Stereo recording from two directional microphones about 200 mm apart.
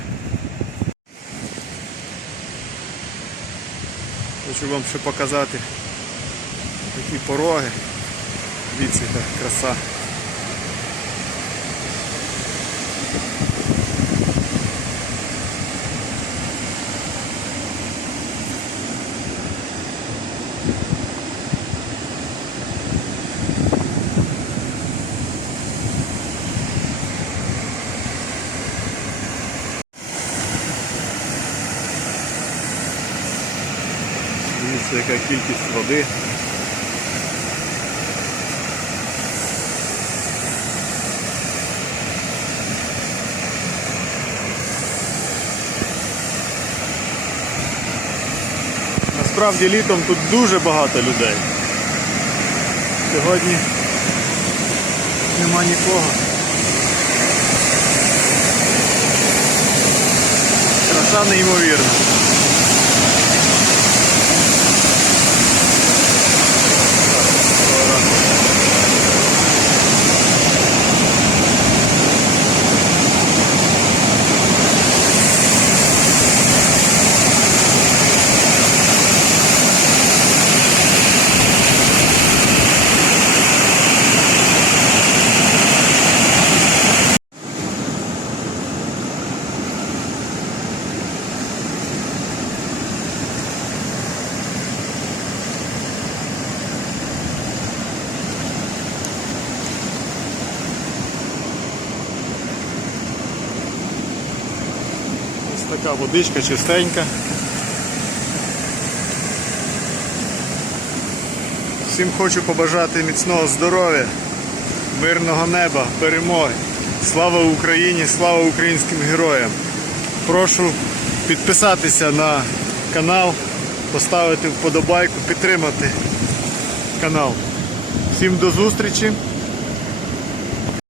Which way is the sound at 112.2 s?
20° left (ahead or behind).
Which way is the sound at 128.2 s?
5° left (ahead or behind).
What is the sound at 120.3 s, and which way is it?
Speech, 10° left (ahead or behind).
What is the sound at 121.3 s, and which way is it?
Speech, 25° left (ahead or behind).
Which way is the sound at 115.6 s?
20° left (ahead or behind).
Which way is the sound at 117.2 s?
20° left (ahead or behind).